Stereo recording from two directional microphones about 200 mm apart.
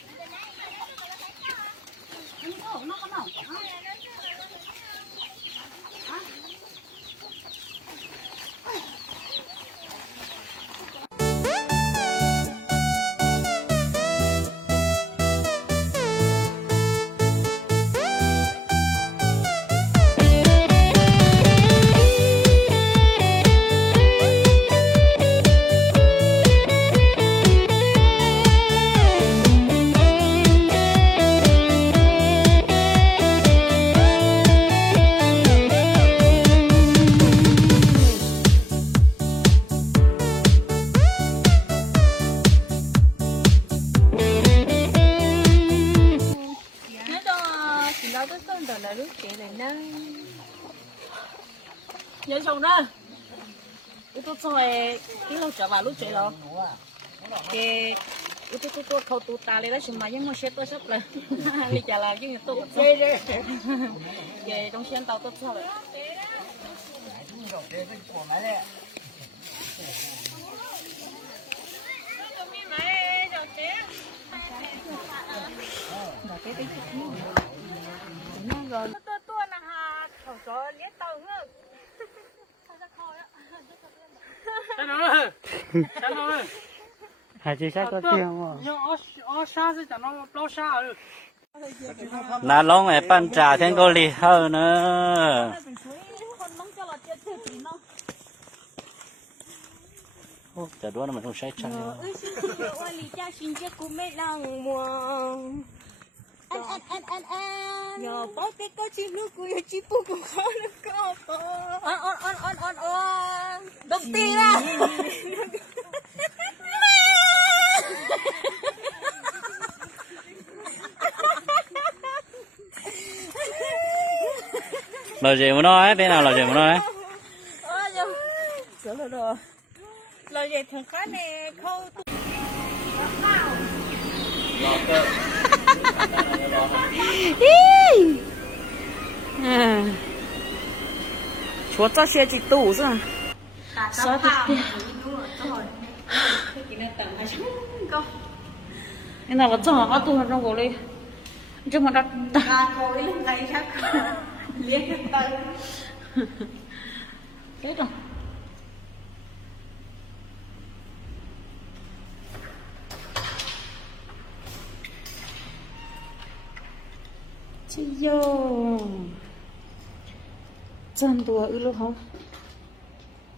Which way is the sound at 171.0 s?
15° left (ahead or behind).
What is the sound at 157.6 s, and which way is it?
A woman's voice, 20° left (ahead or behind).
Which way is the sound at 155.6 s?
Centre (ahead or behind).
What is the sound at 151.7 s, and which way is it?
A woman's voice, centre (ahead or behind).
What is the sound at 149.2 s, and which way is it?
A woman's voice, centre (ahead or behind).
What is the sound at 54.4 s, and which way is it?
Speech, 30° right (ahead or behind).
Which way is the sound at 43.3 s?
Centre (ahead or behind).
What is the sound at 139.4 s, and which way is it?
A woman's voice, 5° right (ahead or behind).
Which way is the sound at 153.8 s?
10° left (ahead or behind).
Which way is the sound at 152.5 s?
20° right (ahead or behind).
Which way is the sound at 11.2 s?
Centre (ahead or behind).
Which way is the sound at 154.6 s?
20° right (ahead or behind).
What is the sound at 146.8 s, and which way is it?
A woman's voice, 35° right (ahead or behind).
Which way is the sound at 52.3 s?
25° right (ahead or behind).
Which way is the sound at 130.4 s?
35° left (ahead or behind).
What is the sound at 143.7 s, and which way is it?
A woman's voice, centre (ahead or behind).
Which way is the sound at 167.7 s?
20° left (ahead or behind).